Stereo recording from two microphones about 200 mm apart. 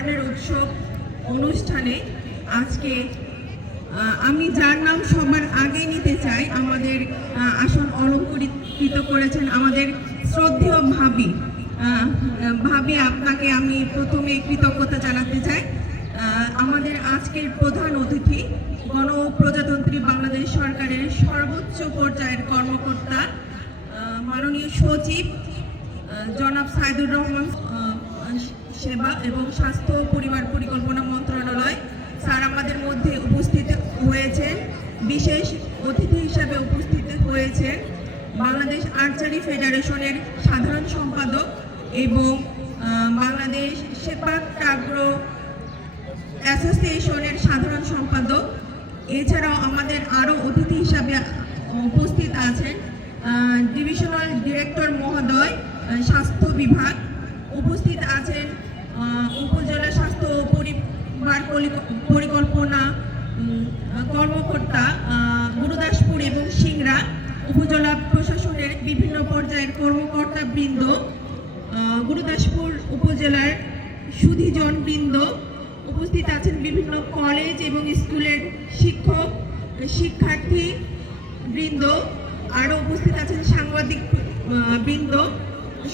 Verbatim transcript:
উৎসব অনুষ্ঠানে আজকে আমি যার নাম সবার আগে নিতে চাই, আমাদের আসন অলঙ্কৃত করেছেন আমাদের শ্রদ্ধেয় ভাবি ভাবি আপনাকে আমি প্রথমে কৃতজ্ঞতা জানাতে চাই। আমাদের আজকের প্রধান অতিথি গণপ্রজাতন্ত্রী বাংলাদেশ সরকারের সর্বোচ্চ পর্যায়ের কর্মকর্তা মাননীয় সচিব জনাব সাইদুর রহমান, সেবা এবং স্বাস্থ্য পরিবার পরিকল্পনা মন্ত্রণালয় স্যার আমাদের মধ্যে উপস্থিত হয়েছেন। বিশেষ অতিথি হিসাবে উপস্থিত হয়েছেন বাংলাদেশ আর্চারি ফেডারেশনের সাধারণ সম্পাদক এবং বাংলাদেশ সেপাক টাগ্রো অ্যাসোসিয়েশনের সাধারণ সম্পাদক। এছাড়াও আমাদের আরও অতিথি হিসাবে উপস্থিত আছেন ডিভিশনাল ডিরেক্টর মহোদয় স্বাস্থ্য বিভাগ, উপস্থিত আছেন উপজেলা স্বাস্থ্য পরিবার পরিকল্পনা কর্মকর্তা গুরুদাসপুর এবং সিংড়া, উপজেলা প্রশাসনের বিভিন্ন পর্যায়ের কর্মকর্তা বৃন্দ, গুরুদাসপুর উপজেলার সুধীজন বৃন্দ, উপস্থিত আছেন বিভিন্ন কলেজ এবং স্কুলের শিক্ষক শিক্ষার্থী বৃন্দ, আরও উপস্থিত আছেন সাংবাদিক বৃন্দ।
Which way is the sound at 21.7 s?
60° right (ahead or behind).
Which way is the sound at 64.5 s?
60° right (ahead or behind).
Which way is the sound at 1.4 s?
60° right (ahead or behind).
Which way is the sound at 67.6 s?
60° right (ahead or behind).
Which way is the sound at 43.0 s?
60° right (ahead or behind).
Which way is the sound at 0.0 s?
60° right (ahead or behind).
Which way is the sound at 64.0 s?
60° right (ahead or behind).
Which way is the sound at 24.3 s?
60° right (ahead or behind).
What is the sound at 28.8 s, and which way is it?
A man's voice, 60° right (ahead or behind).